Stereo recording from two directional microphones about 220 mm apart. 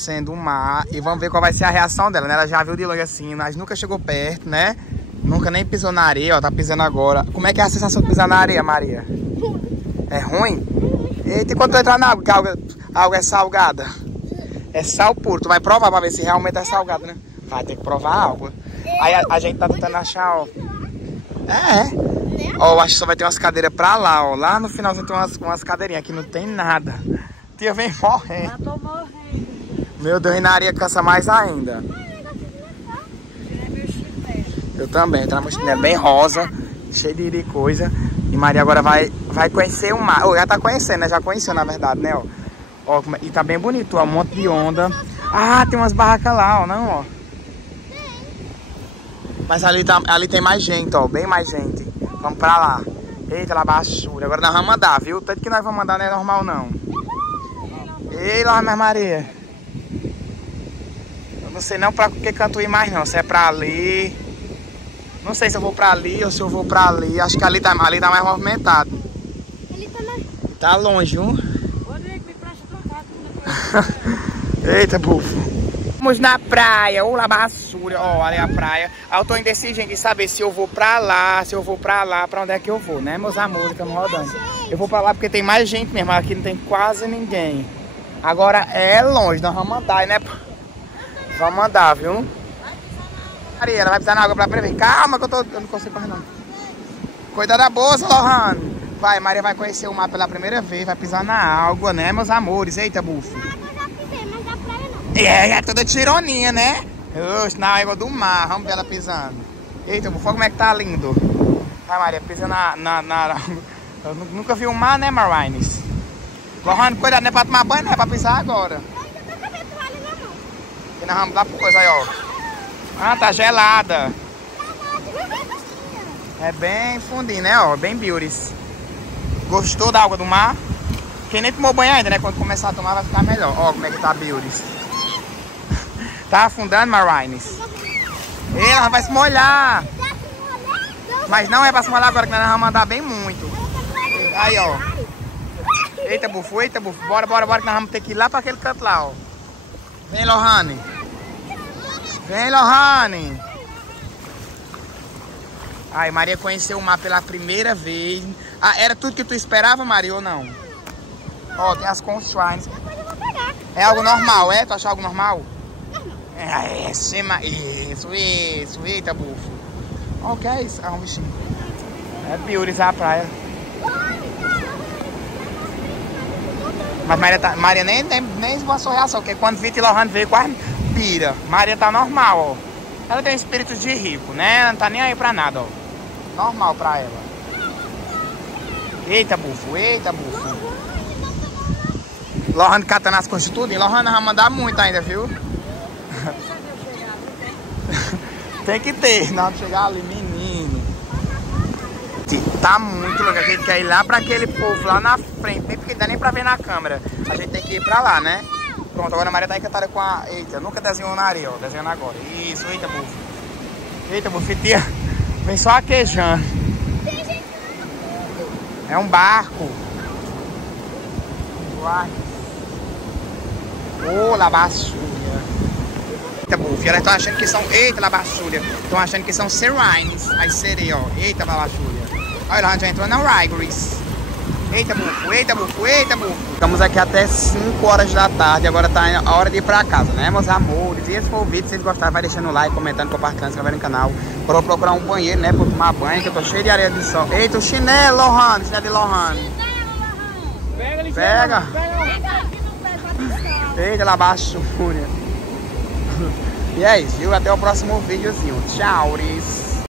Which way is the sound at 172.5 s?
5° right (ahead or behind).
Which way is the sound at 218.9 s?
15° right (ahead or behind).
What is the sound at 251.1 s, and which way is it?
Speech, 10° left (ahead or behind).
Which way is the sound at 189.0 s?
10° right (ahead or behind).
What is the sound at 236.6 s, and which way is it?
Speech, 5° left (ahead or behind).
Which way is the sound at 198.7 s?
10° right (ahead or behind).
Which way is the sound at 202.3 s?
10° right (ahead or behind).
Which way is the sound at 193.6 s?
25° right (ahead or behind).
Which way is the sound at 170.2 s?
25° right (ahead or behind).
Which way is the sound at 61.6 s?
10° right (ahead or behind).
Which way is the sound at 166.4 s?
10° right (ahead or behind).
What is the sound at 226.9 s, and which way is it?
Speech, 15° right (ahead or behind).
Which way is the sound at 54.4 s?
20° right (ahead or behind).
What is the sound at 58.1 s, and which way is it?
Speech, 10° right (ahead or behind).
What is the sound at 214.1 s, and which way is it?
Speech, 5° right (ahead or behind).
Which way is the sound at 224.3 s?
20° right (ahead or behind).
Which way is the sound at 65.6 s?
25° right (ahead or behind).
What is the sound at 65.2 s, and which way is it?
Speech, 10° right (ahead or behind).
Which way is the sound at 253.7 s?
10° left (ahead or behind).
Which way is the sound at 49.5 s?
30° right (ahead or behind).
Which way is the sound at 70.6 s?
30° right (ahead or behind).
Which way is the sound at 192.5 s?
10° right (ahead or behind).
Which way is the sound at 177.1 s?
10° right (ahead or behind).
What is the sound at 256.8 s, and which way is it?
Speech, centre (ahead or behind).